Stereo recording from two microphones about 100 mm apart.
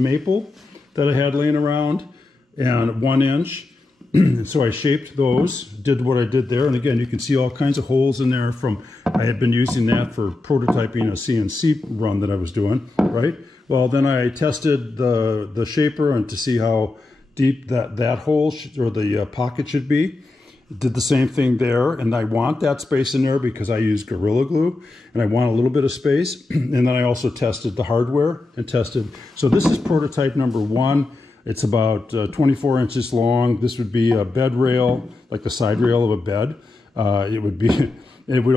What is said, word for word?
maple that I had laying around, and one inch. So I shaped those, did what I did there, and again you can see all kinds of holes in there from, I had been using that for prototyping a C N C run that I was doing, right? Well, then I tested the the shaper and to see how deep that that hole should, or the uh, pocket should be. Did the same thing there, and I want that space in there because I use Gorilla Glue, and I want a little bit of space. And then I also tested the hardware and tested. So this is prototype number one. It's about uh, twenty-four inches long. This would be a bed rail, like the side rail of a bed. Uh, it would be, it would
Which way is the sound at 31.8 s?
25° right (ahead or behind).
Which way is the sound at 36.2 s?
45° right (ahead or behind).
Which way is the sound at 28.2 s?
Centre (ahead or behind).